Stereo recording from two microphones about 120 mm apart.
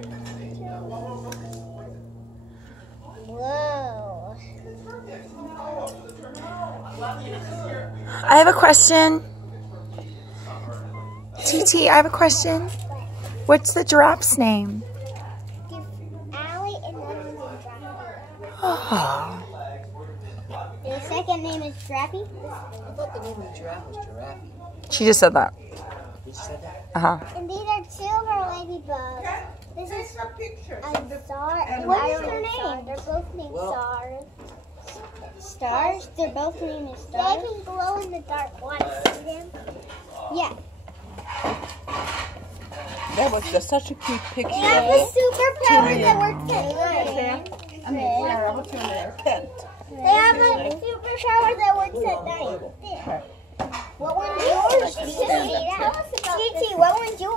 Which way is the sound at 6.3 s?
20° left (ahead or behind).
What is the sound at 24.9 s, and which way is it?
A woman's voice, 35° left (ahead or behind).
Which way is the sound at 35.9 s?
60° left (ahead or behind).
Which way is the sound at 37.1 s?
30° left (ahead or behind).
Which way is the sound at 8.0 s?
20° left (ahead or behind).